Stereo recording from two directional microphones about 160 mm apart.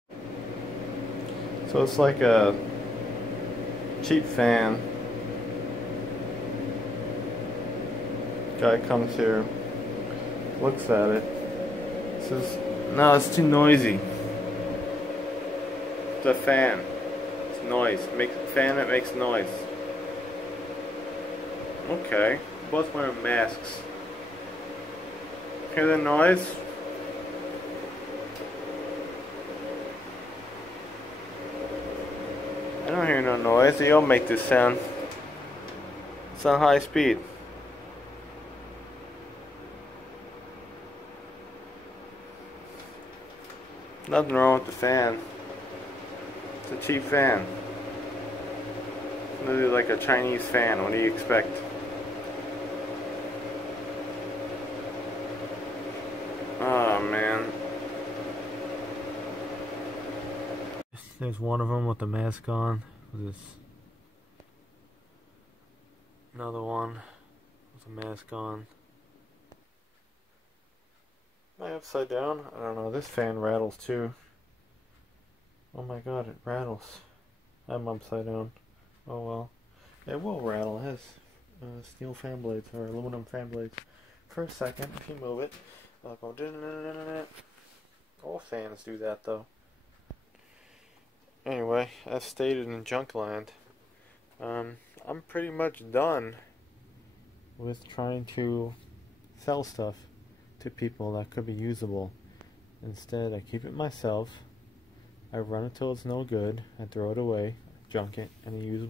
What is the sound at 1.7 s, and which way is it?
Speech, centre (ahead or behind).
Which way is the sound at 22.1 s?
10° left (ahead or behind).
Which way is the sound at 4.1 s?
5° left (ahead or behind).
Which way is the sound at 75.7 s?
Centre (ahead or behind).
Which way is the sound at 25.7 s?
10° left (ahead or behind).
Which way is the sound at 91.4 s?
Centre (ahead or behind).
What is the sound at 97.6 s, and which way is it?
Speech, 30° left (ahead or behind).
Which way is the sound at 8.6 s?
5° left (ahead or behind).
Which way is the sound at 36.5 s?
Centre (ahead or behind).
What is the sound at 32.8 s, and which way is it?
Speech, 5° left (ahead or behind).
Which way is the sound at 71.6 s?
Centre (ahead or behind).